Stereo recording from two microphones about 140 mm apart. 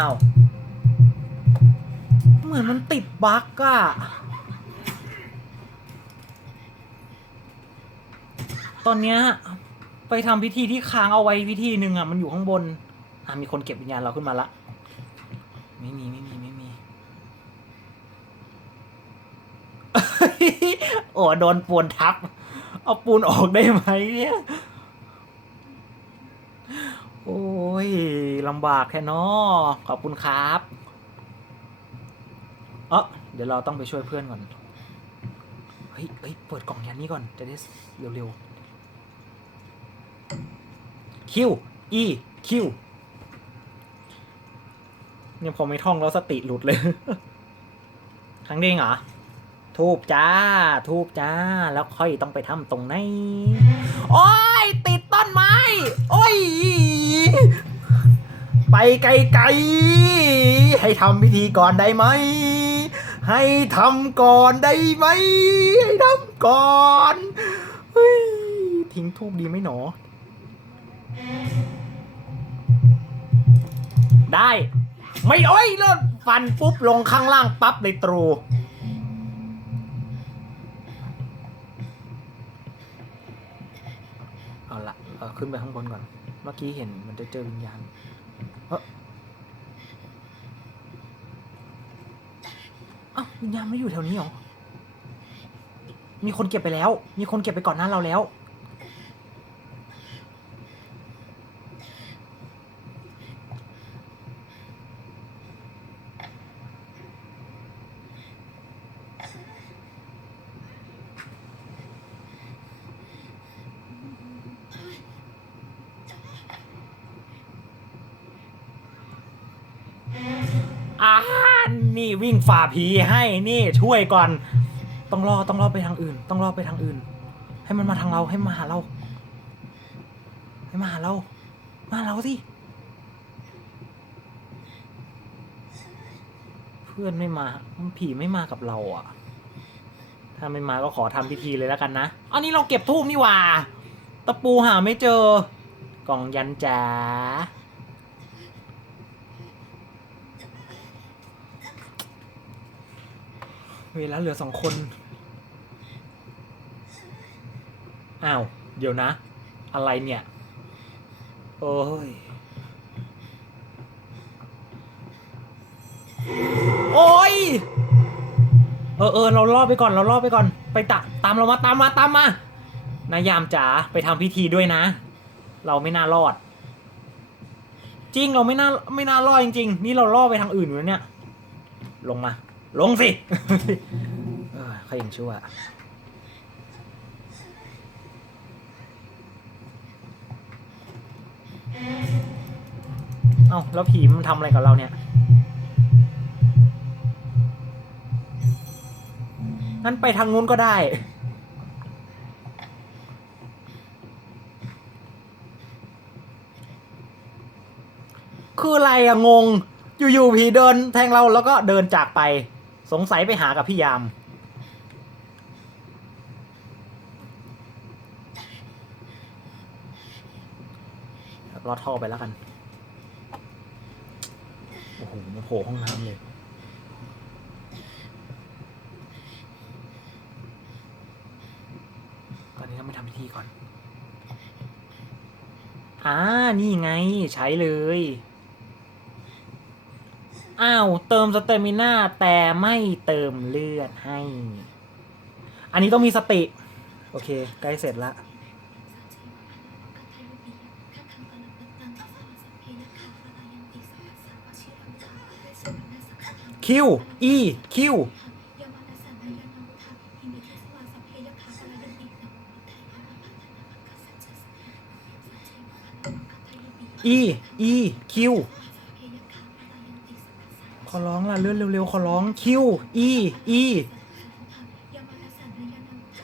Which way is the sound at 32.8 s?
40° right (ahead or behind).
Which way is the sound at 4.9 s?
55° right (ahead or behind).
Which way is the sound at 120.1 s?
55° right (ahead or behind).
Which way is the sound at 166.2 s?
50° right (ahead or behind).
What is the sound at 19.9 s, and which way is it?
Speech, 35° right (ahead or behind).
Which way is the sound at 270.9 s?
40° right (ahead or behind).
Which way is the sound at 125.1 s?
40° right (ahead or behind).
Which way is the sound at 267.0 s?
40° right (ahead or behind).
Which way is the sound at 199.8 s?
30° right (ahead or behind).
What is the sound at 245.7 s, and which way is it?
Speech, 40° right (ahead or behind).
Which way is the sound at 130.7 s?
40° right (ahead or behind).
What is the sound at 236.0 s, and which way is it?
Speech, 35° right (ahead or behind).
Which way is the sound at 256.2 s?
40° right (ahead or behind).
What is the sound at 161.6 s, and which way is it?
A man's voice, 50° right (ahead or behind).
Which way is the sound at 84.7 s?
30° right (ahead or behind).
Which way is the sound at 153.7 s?
50° right (ahead or behind).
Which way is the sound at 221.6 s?
30° right (ahead or behind).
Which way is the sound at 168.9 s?
45° right (ahead or behind).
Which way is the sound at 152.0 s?
30° right (ahead or behind).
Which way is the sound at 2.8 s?
30° right (ahead or behind).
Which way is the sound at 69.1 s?
30° right (ahead or behind).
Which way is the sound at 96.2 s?
30° right (ahead or behind).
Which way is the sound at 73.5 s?
50° right (ahead or behind).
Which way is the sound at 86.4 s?
30° right (ahead or behind).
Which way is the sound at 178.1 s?
40° right (ahead or behind).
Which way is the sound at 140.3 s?
40° right (ahead or behind).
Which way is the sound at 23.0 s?
40° right (ahead or behind).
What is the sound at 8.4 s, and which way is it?
A woman's voice, 50° right (ahead or behind).